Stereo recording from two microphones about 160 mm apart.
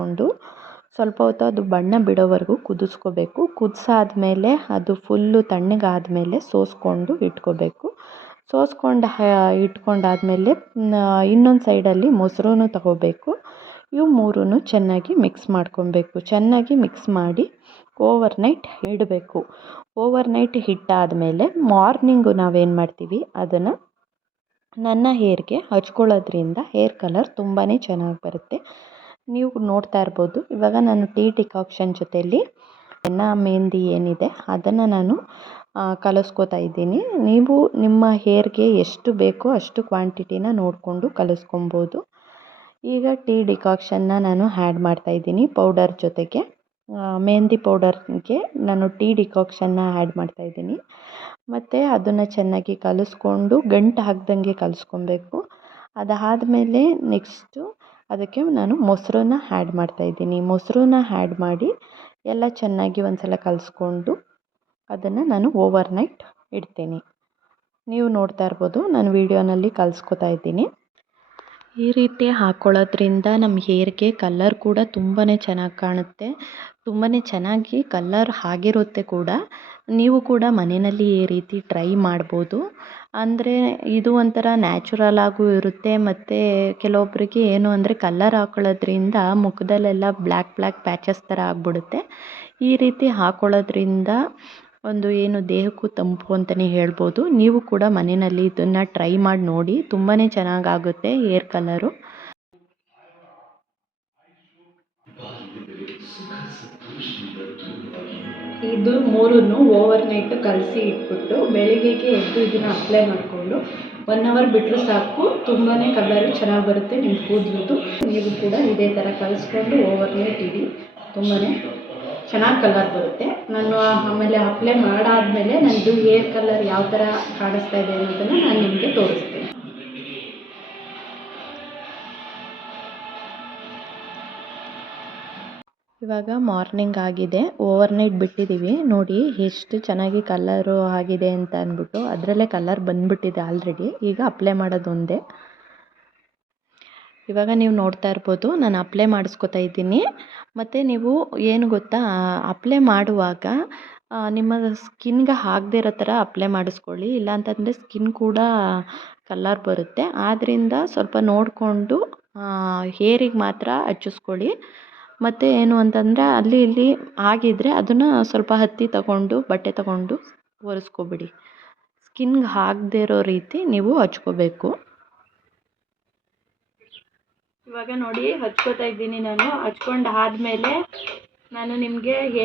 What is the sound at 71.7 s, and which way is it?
Speech, 30° right (ahead or behind).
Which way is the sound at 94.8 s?
15° right (ahead or behind).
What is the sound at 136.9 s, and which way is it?
Speech, 25° right (ahead or behind).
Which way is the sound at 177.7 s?
10° left (ahead or behind).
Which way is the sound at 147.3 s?
20° right (ahead or behind).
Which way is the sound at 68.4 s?
20° right (ahead or behind).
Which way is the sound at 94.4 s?
Centre (ahead or behind).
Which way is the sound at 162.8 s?
10° right (ahead or behind).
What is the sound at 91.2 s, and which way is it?
Speech, 20° right (ahead or behind).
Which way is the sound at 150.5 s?
20° right (ahead or behind).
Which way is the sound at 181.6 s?
10° left (ahead or behind).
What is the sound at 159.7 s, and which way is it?
Speech, 20° right (ahead or behind).